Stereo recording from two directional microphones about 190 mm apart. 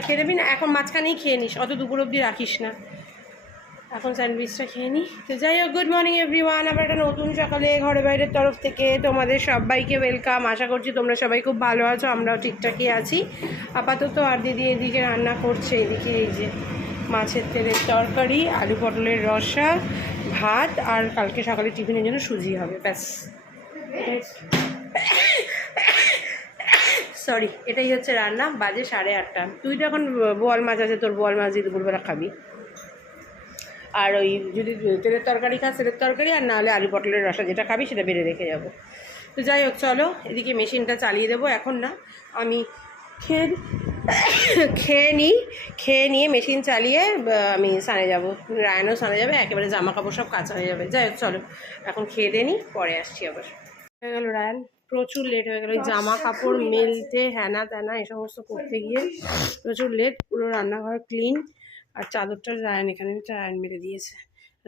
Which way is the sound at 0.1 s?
15° left (ahead or behind).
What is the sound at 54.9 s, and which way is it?
A woman's voice, 30° left (ahead or behind).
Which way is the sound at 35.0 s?
35° left (ahead or behind).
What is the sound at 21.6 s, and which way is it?
A man's voice, 15° left (ahead or behind).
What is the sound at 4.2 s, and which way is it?
A woman's voice, 25° left (ahead or behind).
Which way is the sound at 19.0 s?
5° left (ahead or behind).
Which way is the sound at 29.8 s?
10° left (ahead or behind).